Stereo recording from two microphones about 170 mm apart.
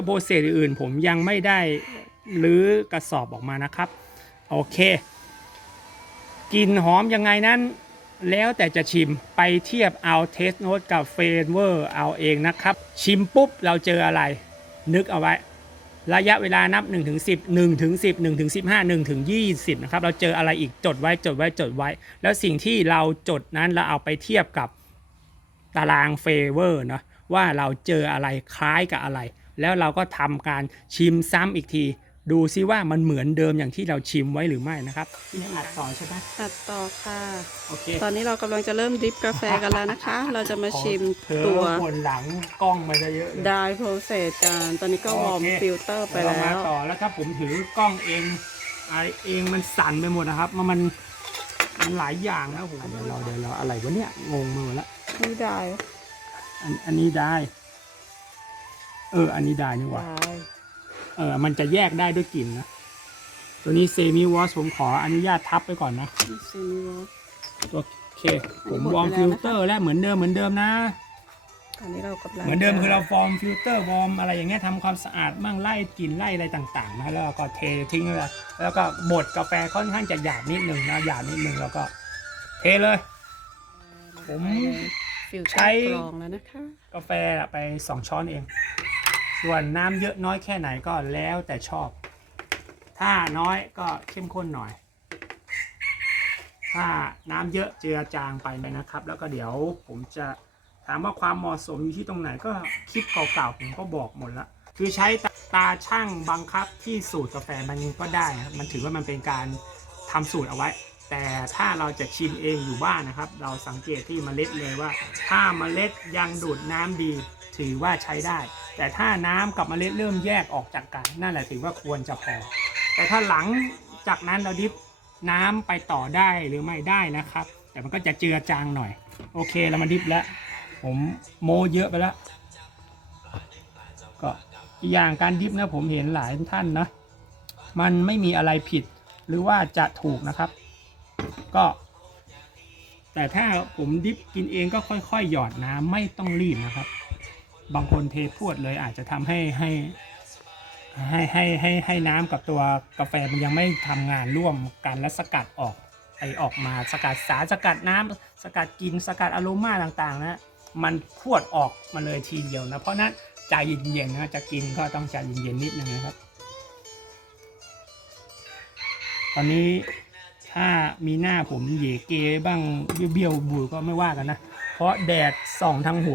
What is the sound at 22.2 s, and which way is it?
Speech, centre (ahead or behind).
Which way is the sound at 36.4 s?
Centre (ahead or behind).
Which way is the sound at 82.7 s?
45° left (ahead or behind).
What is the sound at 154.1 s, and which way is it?
Dishes, 50° left (ahead or behind).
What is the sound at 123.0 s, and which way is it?
Speech, 20° left (ahead or behind).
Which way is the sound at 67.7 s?
30° left (ahead or behind).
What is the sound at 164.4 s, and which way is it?
Speech, centre (ahead or behind).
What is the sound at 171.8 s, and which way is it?
Dishes, 55° left (ahead or behind).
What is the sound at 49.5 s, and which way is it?
Speech, 30° left (ahead or behind).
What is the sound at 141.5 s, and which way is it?
Speech, 25° left (ahead or behind).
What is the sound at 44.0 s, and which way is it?
Speech, 10° left (ahead or behind).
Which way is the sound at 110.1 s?
20° left (ahead or behind).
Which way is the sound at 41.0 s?
25° left (ahead or behind).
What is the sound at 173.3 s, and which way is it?
Speech, 30° left (ahead or behind).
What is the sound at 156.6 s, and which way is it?
Speech, 30° left (ahead or behind).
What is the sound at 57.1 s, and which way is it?
Speech, 20° left (ahead or behind).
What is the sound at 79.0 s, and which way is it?
Speech, 25° left (ahead or behind).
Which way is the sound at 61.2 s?
35° left (ahead or behind).